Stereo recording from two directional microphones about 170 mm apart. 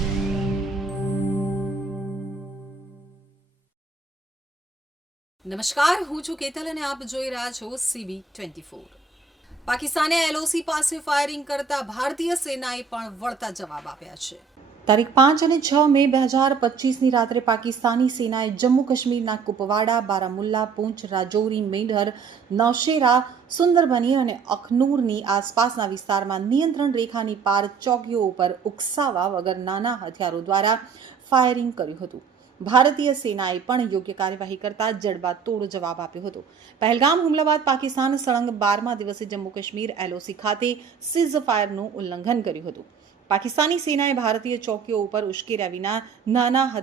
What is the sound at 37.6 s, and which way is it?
A woman's voice, 25° right (ahead or behind).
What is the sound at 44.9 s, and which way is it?
Speech, 30° right (ahead or behind).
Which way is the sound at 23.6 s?
25° right (ahead or behind).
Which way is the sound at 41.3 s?
30° right (ahead or behind).